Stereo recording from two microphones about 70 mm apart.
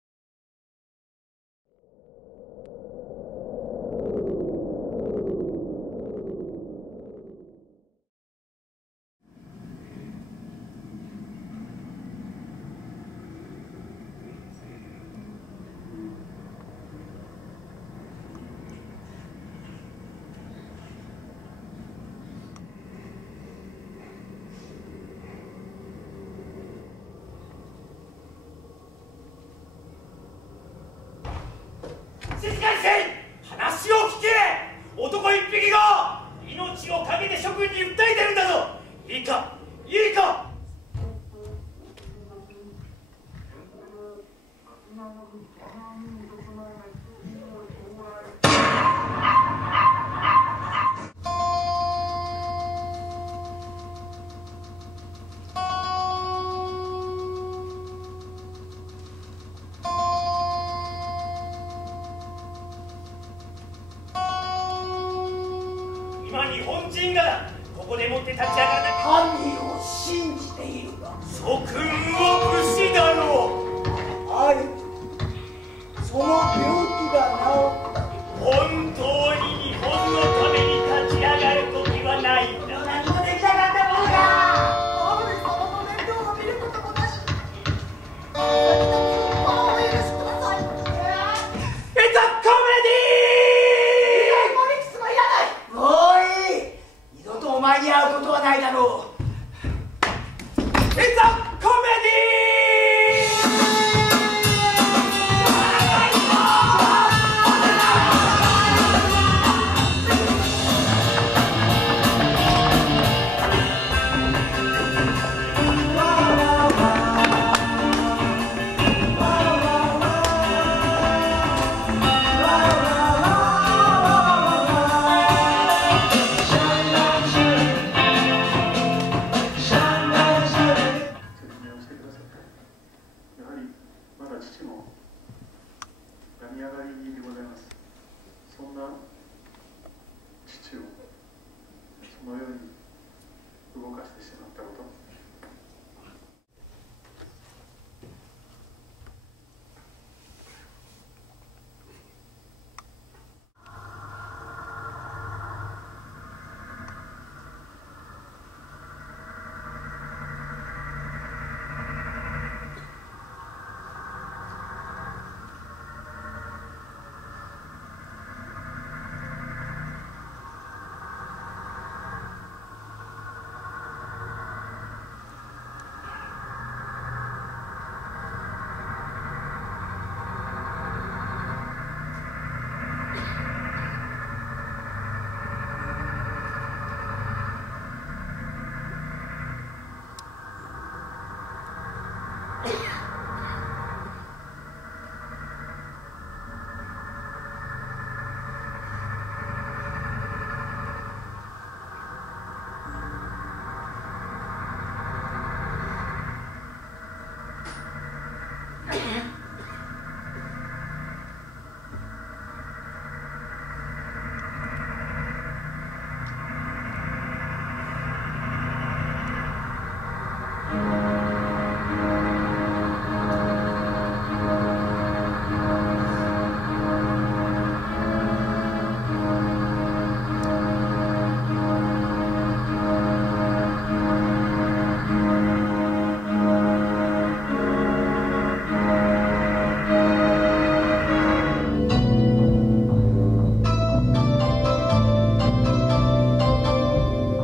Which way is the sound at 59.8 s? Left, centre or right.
Centre.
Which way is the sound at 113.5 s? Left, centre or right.
Left.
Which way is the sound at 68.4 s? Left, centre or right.
Centre.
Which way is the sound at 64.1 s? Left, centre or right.
Centre.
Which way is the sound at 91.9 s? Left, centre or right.
Centre.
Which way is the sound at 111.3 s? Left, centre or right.
Centre.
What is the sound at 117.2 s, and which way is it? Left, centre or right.
Music, centre.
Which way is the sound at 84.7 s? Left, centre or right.
Centre.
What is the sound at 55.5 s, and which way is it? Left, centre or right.
Music, centre.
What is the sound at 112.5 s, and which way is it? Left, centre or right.
Music, centre.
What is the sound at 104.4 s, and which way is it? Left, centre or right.
Music, left.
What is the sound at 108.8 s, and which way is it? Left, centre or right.
Music, centre.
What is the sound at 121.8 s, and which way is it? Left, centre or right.
Music, centre.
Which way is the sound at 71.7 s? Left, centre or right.
Centre.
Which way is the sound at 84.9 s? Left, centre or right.
Centre.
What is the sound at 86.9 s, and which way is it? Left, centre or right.
Music, centre.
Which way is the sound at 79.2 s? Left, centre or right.
Centre.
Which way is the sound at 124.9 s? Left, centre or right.
Centre.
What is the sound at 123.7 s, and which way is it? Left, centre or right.
Music, centre.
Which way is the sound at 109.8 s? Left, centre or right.
Left.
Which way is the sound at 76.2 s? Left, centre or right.
Centre.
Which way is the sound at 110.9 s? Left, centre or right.
Centre.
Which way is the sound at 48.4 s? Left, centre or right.
Centre.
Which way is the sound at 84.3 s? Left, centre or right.
Centre.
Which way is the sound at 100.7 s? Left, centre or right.
Centre.